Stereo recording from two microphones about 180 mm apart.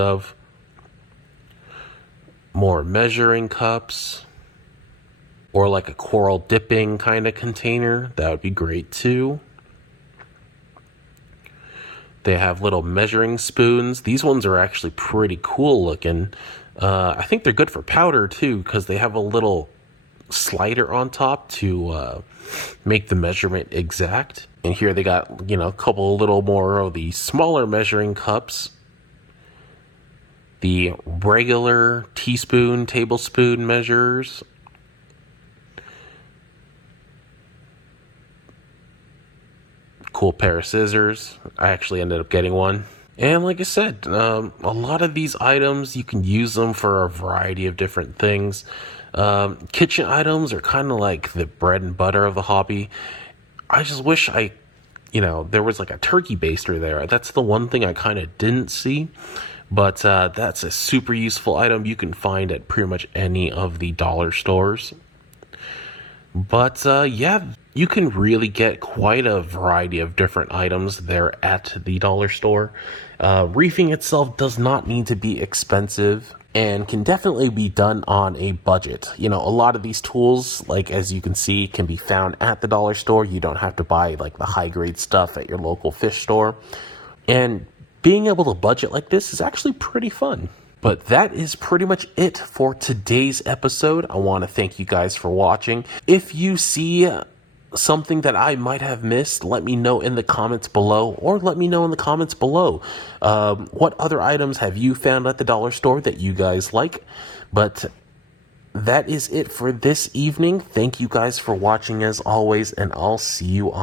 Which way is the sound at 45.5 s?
30° right (ahead or behind).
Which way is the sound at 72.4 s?
55° right (ahead or behind).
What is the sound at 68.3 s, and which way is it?
Speech, 35° right (ahead or behind).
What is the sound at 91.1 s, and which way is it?
Speech, 25° right (ahead or behind).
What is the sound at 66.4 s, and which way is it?
Speech, 35° right (ahead or behind).